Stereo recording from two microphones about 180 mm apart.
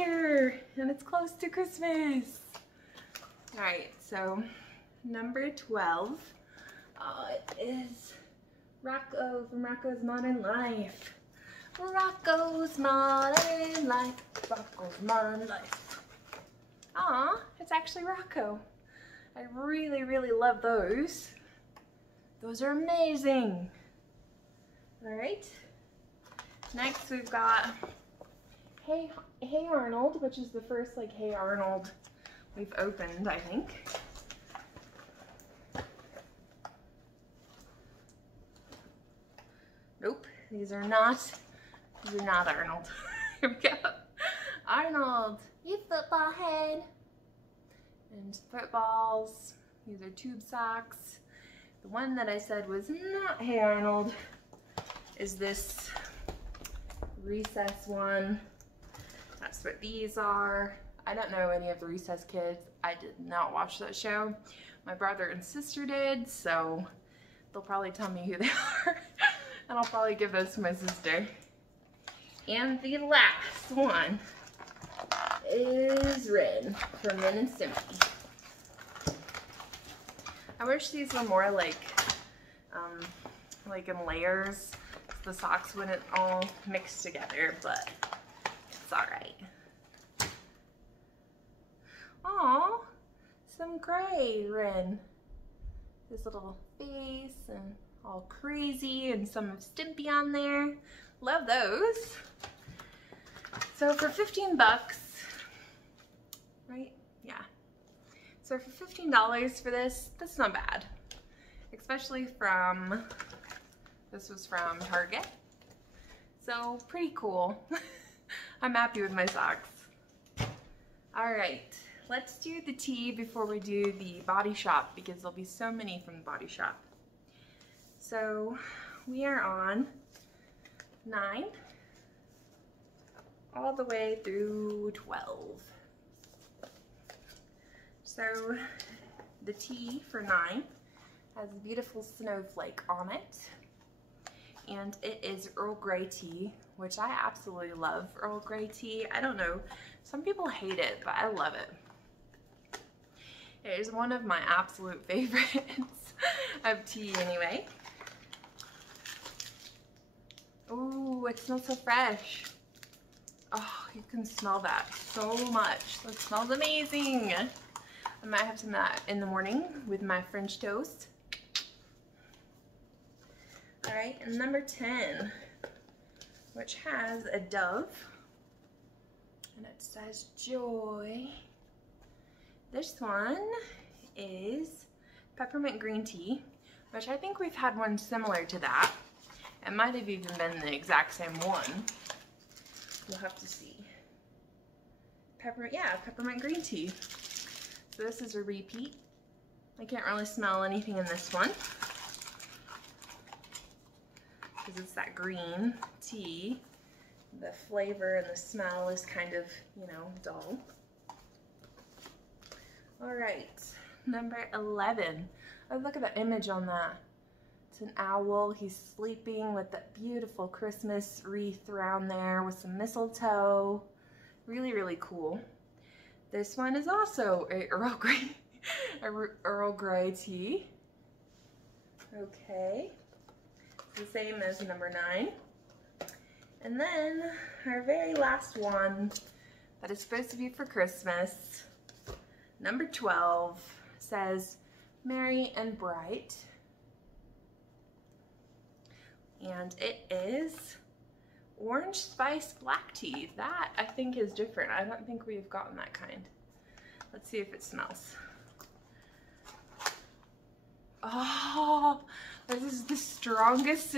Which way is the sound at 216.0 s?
20° right (ahead or behind).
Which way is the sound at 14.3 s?
15° left (ahead or behind).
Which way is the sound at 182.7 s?
Centre (ahead or behind).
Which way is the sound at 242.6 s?
5° right (ahead or behind).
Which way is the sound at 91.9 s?
5° right (ahead or behind).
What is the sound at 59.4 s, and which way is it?
A woman's voice, 5° right (ahead or behind).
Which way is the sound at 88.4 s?
5° right (ahead or behind).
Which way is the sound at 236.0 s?
20° right (ahead or behind).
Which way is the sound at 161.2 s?
Centre (ahead or behind).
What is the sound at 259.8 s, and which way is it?
Cap gun, 5° left (ahead or behind).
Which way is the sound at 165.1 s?
10° left (ahead or behind).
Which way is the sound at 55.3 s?
10° right (ahead or behind).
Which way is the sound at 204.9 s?
Centre (ahead or behind).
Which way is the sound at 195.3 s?
10° right (ahead or behind).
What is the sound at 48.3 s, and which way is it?
A woman's voice, 10° right (ahead or behind).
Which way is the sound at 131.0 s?
10° right (ahead or behind).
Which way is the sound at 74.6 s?
10° left (ahead or behind).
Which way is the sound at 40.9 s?
5° right (ahead or behind).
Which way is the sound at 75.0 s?
Centre (ahead or behind).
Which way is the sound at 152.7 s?
Centre (ahead or behind).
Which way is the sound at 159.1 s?
5° left (ahead or behind).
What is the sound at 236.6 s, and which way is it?
A woman's voice, 10° right (ahead or behind).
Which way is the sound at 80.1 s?
15° left (ahead or behind).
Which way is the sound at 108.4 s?
Centre (ahead or behind).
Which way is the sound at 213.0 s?
15° right (ahead or behind).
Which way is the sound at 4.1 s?
Centre (ahead or behind).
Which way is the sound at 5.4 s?
20° left (ahead or behind).